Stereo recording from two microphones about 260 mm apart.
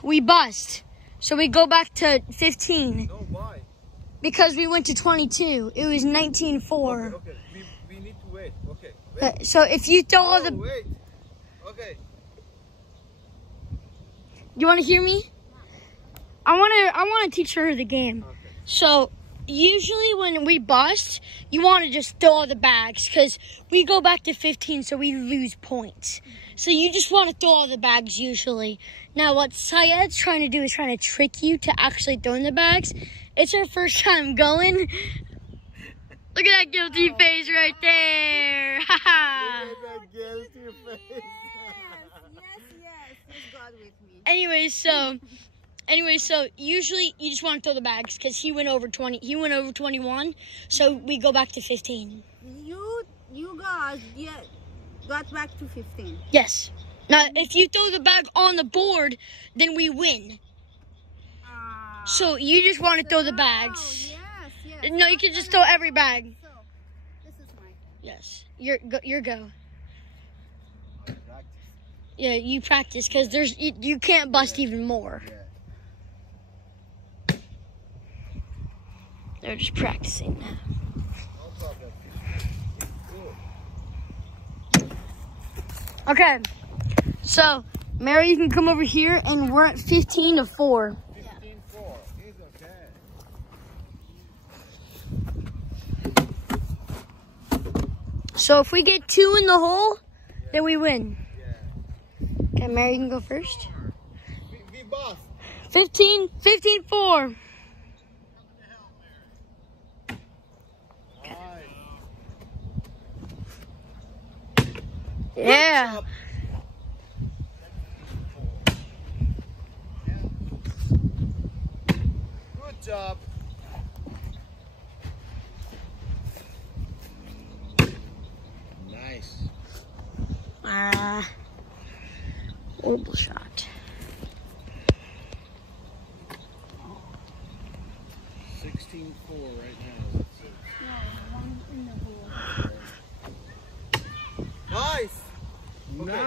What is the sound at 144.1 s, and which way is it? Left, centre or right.
Chop, left.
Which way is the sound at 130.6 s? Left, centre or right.
Centre.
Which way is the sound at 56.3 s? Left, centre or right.
Centre.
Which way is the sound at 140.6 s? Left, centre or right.
Left.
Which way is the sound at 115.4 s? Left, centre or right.
Centre.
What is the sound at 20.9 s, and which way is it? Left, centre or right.
A woman's voice, right.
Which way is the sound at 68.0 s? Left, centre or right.
Right.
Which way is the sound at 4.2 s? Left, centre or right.
Centre.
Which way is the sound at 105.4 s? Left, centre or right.
Centre.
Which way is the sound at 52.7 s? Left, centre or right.
Centre.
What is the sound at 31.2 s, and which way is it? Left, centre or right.
Speech, centre.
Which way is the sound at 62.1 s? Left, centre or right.
Centre.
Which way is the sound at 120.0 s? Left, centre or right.
Left.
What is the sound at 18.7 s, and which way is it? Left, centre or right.
A woman's voice, right.